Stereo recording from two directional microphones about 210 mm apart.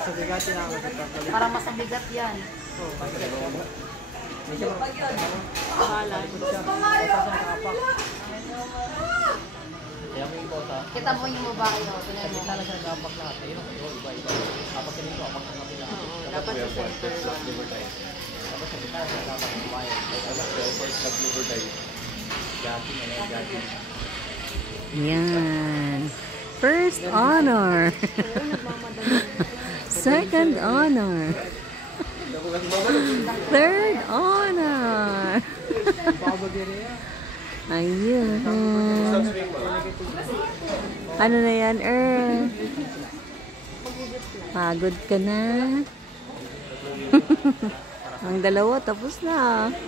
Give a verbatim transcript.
Sa bigat na ako ito. Para mas mabigat yan. Oo. Pag yun. Bahala. Kita mo yung babae o. Tinan mo. Kita na siya nagapak lahat. Ayun ako. Iba-iba. Kapag kanino, kapag kanino lang. Dapat sa center lang. Tapos sa kita siya nagapak ng babae. First love liver tayo. Gating na lang. Gating. Yan. First honor. Second honor. Third honor. Ayun. Ano na yan, Earl? Pagod ka na. Ang dalawa tapos na.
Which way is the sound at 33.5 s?
15° right (ahead or behind).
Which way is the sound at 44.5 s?
15° right (ahead or behind).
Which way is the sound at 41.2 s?
15° right (ahead or behind).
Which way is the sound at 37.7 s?
15° right (ahead or behind).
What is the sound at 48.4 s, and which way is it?
Speech, 15° right (ahead or behind).